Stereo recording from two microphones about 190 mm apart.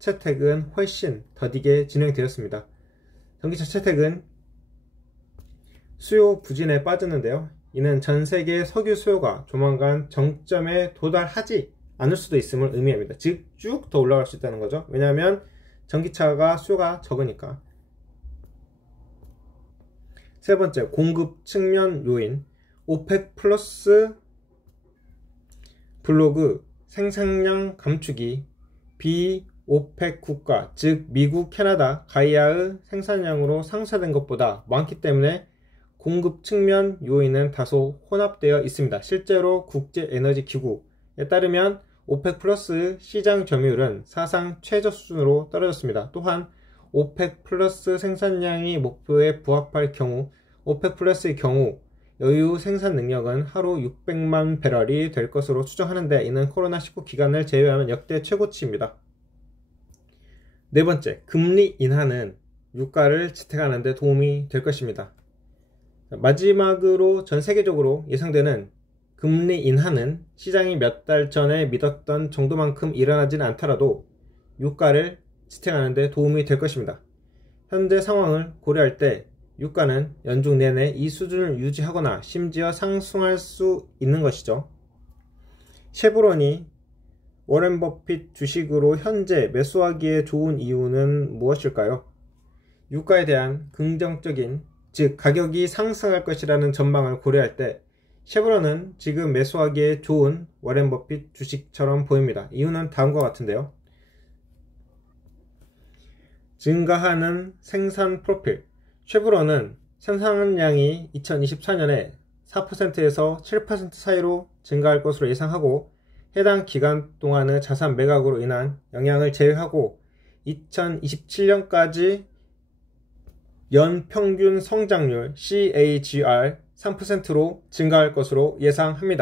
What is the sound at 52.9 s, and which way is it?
Speech, 20° right (ahead or behind).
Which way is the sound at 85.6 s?
15° right (ahead or behind).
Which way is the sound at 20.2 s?
15° right (ahead or behind).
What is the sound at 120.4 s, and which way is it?
Speech, 20° right (ahead or behind).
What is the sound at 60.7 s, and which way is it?
Speech, 20° right (ahead or behind).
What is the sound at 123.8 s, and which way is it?
Speech, 20° right (ahead or behind).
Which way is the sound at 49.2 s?
20° right (ahead or behind).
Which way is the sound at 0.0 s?
20° right (ahead or behind).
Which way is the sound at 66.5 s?
25° right (ahead or behind).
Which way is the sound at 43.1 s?
25° right (ahead or behind).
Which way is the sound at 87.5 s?
20° right (ahead or behind).